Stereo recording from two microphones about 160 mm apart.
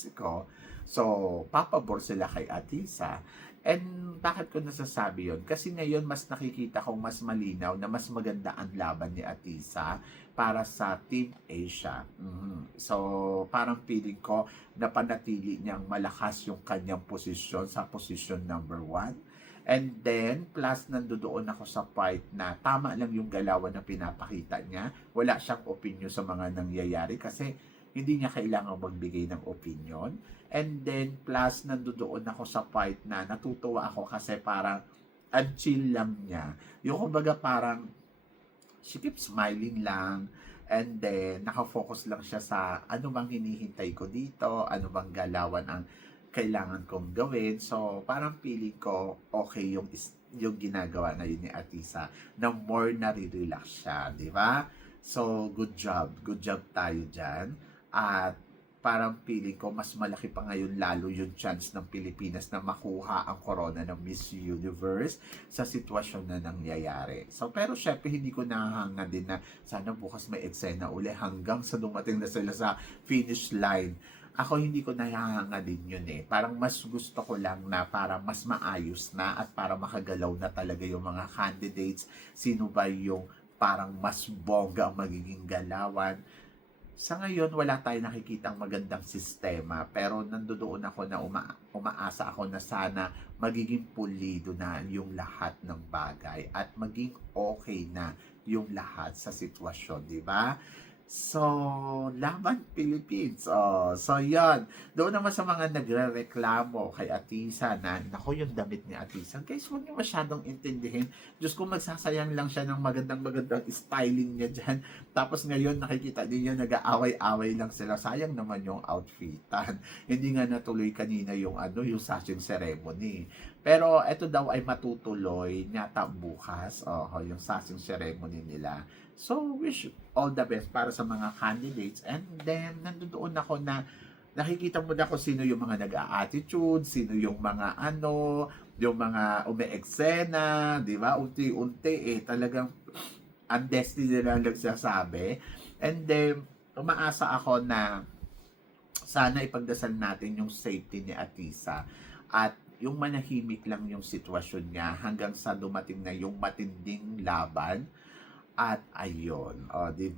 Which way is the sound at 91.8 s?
10° right (ahead or behind).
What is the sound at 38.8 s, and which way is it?
Speech, 10° right (ahead or behind).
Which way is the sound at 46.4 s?
10° right (ahead or behind).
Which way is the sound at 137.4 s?
10° right (ahead or behind).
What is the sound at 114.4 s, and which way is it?
Speech, 10° right (ahead or behind).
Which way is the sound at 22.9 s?
10° right (ahead or behind).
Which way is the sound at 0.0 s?
10° right (ahead or behind).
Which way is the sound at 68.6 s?
10° right (ahead or behind).